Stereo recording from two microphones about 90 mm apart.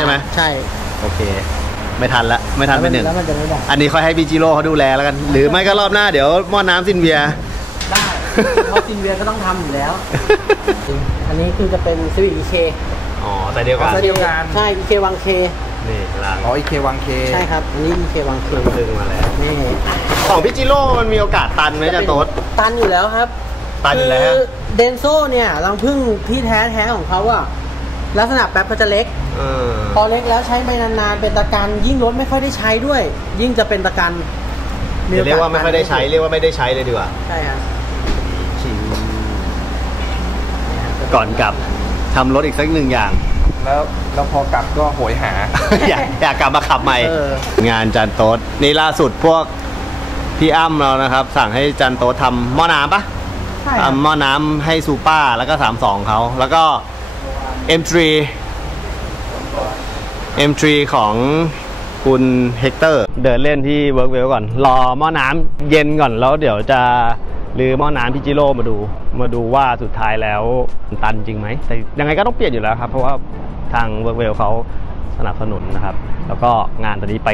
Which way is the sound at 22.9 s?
45° left (ahead or behind).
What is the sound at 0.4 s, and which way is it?
Speech, 40° left (ahead or behind).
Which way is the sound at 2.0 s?
10° right (ahead or behind).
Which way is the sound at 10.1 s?
10° right (ahead or behind).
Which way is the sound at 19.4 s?
35° left (ahead or behind).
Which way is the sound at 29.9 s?
40° left (ahead or behind).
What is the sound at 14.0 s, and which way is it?
Speech, 35° left (ahead or behind).